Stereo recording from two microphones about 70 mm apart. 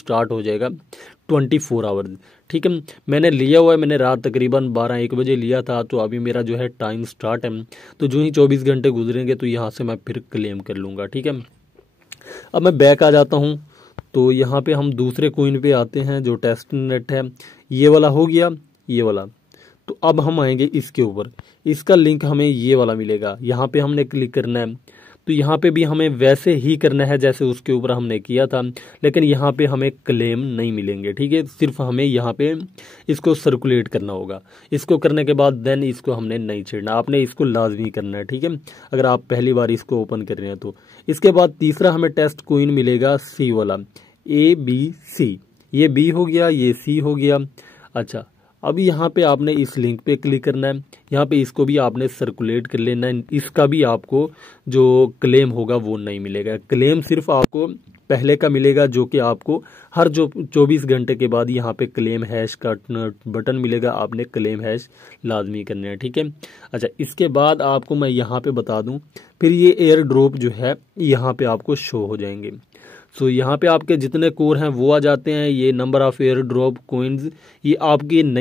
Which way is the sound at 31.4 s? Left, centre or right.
Centre.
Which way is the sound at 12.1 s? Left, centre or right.
Left.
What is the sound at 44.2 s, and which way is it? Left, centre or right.
Speech, left.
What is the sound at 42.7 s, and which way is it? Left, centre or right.
Speech, left.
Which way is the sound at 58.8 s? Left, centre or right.
Left.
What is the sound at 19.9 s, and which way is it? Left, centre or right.
Speech, left.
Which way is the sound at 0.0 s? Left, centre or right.
Centre.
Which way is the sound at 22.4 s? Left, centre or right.
Left.